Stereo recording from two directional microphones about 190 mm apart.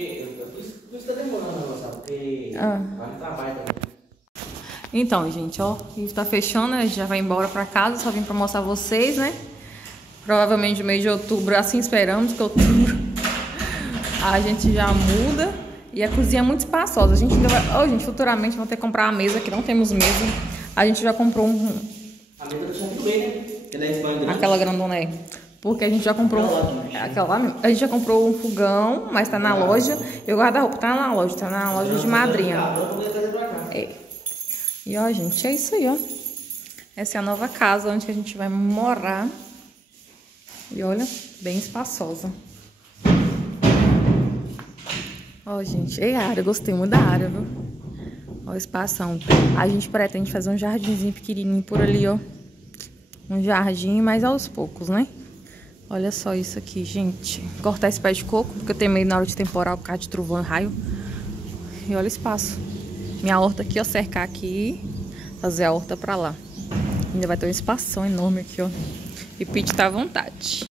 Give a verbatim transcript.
Ah. Então, gente, ó, a gente tá fechando, a gente já vai embora pra casa, só vim pra mostrar vocês, né? Provavelmente no mês de outubro, assim esperamos que outubro a gente já muda. E a cozinha é muito espaçosa. A gente ainda vai... Oh, gente, futuramente vamos ter que comprar a mesa, que não temos mesa. A gente já comprou um... A mesa do Santo né? Aquela grandona aí. Porque a gente já comprou... Um... Aquela lá mesmo. A gente já comprou um fogão, mas tá na loja. E o guarda-roupa tá na loja, tá na loja de madrinha. É. E ó, gente, é isso aí, ó. Essa é a nova casa onde a gente vai morar. E olha, bem espaçosa. Ó, gente, é a área, gostei muito da área, viu? Ó, espação. A gente pretende fazer um jardinzinho pequenininho por ali, ó. Um jardim, mas aos poucos, né? Olha só isso aqui, gente. Cortar esse pé de coco, porque eu tenho medo na hora de temporal por causa de trovão e raio. E olha o espaço. Minha horta aqui, ó, cercar aqui, fazer a horta pra lá. Ainda vai ter um espação enorme aqui, ó. E Pete tá à vontade.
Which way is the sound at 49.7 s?
15° left (ahead or behind).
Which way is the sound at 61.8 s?
Centre (ahead or behind).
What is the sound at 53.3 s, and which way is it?
A woman's voice, 10° left (ahead or behind).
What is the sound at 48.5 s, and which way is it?
A woman's voice, centre (ahead or behind).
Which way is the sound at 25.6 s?
20° left (ahead or behind).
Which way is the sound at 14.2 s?
5° left (ahead or behind).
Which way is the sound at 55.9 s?
Centre (ahead or behind).